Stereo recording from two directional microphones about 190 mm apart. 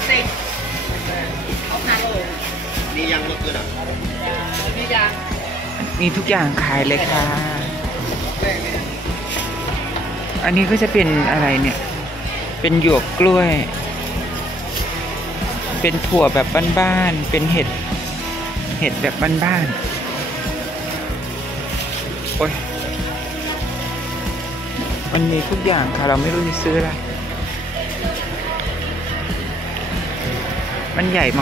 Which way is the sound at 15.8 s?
10° left (ahead or behind).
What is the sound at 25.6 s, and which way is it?
Speech, 20° left (ahead or behind).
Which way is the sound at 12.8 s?
10° left (ahead or behind).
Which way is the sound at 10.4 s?
Centre (ahead or behind).